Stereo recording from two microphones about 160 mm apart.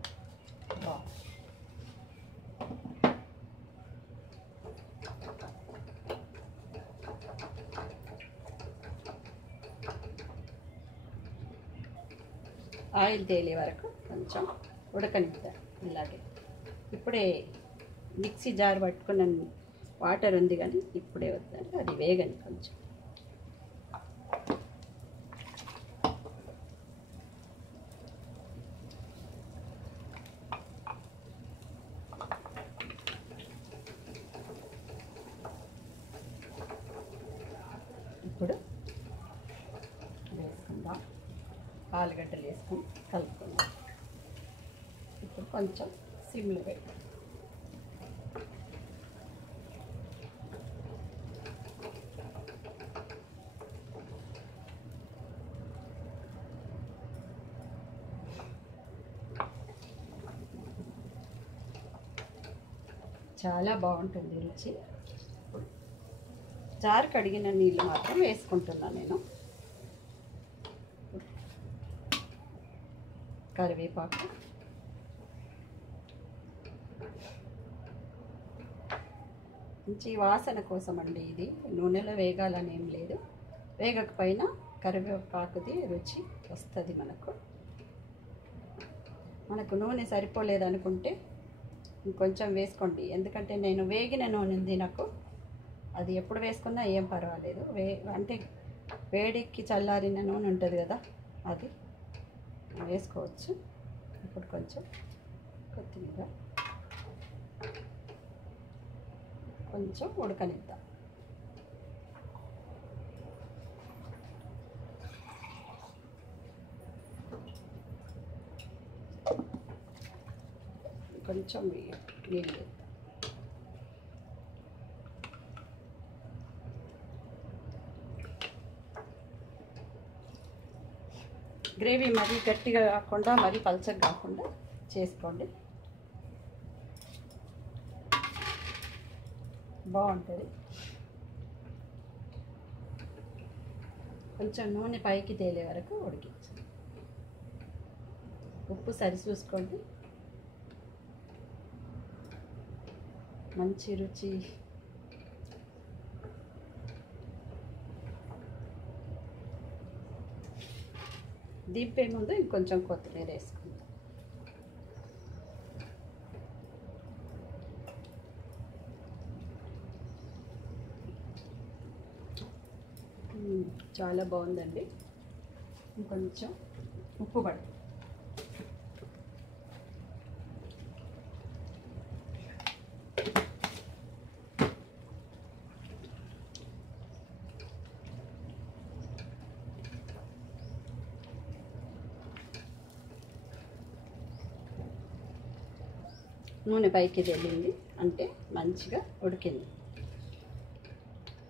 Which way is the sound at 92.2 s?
40° left (ahead or behind).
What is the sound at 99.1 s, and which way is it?
A woman's voice, 45° left (ahead or behind).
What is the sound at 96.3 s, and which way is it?
A woman's voice, 45° left (ahead or behind).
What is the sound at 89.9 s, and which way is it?
A woman's voice, 40° left (ahead or behind).